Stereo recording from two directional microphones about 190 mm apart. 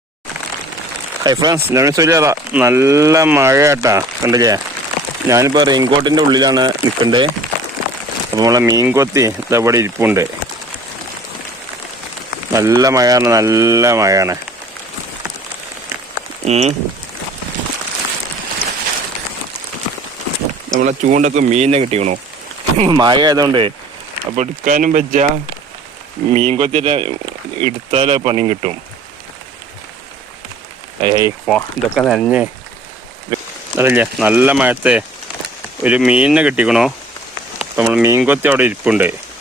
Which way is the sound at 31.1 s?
20° right (ahead or behind).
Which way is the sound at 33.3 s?
15° right (ahead or behind).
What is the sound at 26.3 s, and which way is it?
Speech, 30° right (ahead or behind).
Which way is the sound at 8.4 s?
20° right (ahead or behind).